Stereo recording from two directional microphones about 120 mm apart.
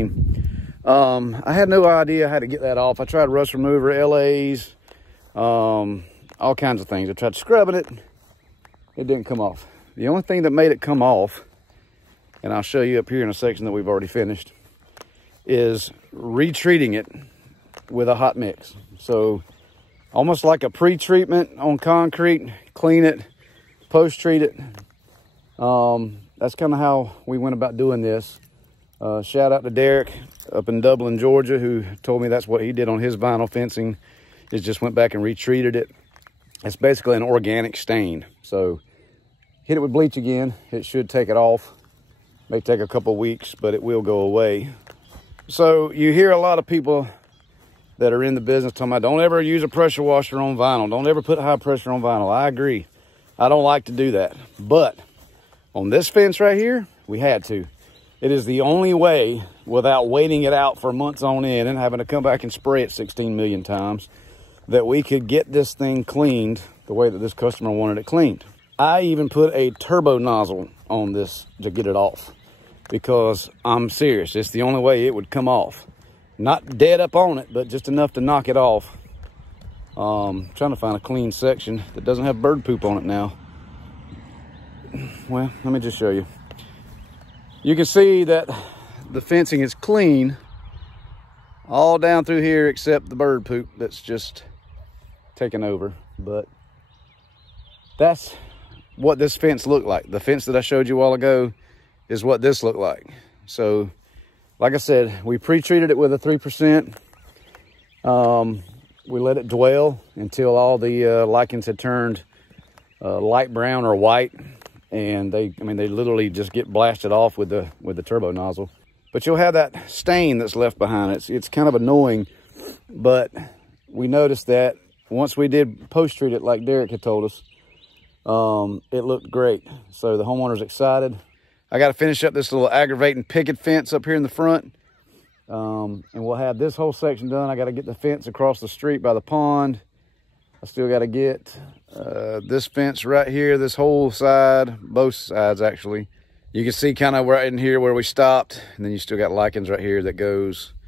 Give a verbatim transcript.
Um, I had no idea how to get that off. I tried rust remover, L As, um, all kinds of things. I tried scrubbing it. It didn't come off. The only thing that made it come off, and I'll show you up here in a section that we've already finished, is retreating it with a hot mix. So almost like a pre-treatment on concrete, clean it, post-treat it. Um, that's kind of how we went about doing this. Uh, shout out to Derek up in Dublin, Georgia, who told me that's what he did on his vinyl fencing, is just went back and retreated it. It's basically an organic stain. So hit it with bleach again. It should take it off. May take a couple weeks, but it will go away. So you hear a lot of people that are in the business talking about, don't ever use a pressure washer on vinyl. Don't ever put high pressure on vinyl. I agree. I don't like to do that. But on this fence right here, we had to. It is the only way without waiting it out for months on end and having to come back and spray it sixteen million times that we could get this thing cleaned the way that this customer wanted it cleaned. I even put a turbo nozzle on this to get it off because I'm serious. It's the only way it would come off. Not dead up on it, but just enough to knock it off. Um, trying to find a clean section that doesn't have bird poop on it now. Well, let me just show you. You can see that the fencing is clean all down through here except the bird poop that's just taken over. But that's what this fence looked like. The fence that I showed you a while ago is what this looked like. So like I said, we pre-treated it with a three percent. Um, we let it dwell until all the uh, lichens had turned uh, light brown or white. And they, I mean, they literally just get blasted off with the with the turbo nozzle. But you'll have that stain that's left behind it. It's, it's kind of annoying, but we noticed that once we did post-treat it like Derek had told us, um, it looked great. So the homeowner's excited. I got to finish up this little aggravating picket fence up here in the front. Um, and we'll have this whole section done. I got to get the fence across the street by the pond. I still got to get uh, this fence right here, this whole side, both sides actually. You can see kind of right in here where we stopped, and then you still got lichens right here that goes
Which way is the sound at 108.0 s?
20° right (ahead or behind).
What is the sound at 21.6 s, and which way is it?
Speech, 15° right (ahead or behind).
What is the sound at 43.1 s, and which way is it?
Speech, 20° right (ahead or behind).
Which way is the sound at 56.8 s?
25° right (ahead or behind).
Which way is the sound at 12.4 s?
10° right (ahead or behind).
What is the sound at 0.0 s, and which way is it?
Speech, 20° right (ahead or behind).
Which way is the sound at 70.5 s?
30° right (ahead or behind).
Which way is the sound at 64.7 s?
20° right (ahead or behind).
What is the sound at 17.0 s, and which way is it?
Speech, 25° right (ahead or behind).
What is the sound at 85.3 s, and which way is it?
Speech, 20° right (ahead or behind).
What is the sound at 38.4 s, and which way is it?
Speech, 25° right (ahead or behind).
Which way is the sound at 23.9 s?
25° right (ahead or behind).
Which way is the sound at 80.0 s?
15° right (ahead or behind).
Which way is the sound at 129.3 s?
25° right (ahead or behind).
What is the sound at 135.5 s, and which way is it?
Speech, 15° right (ahead or behind).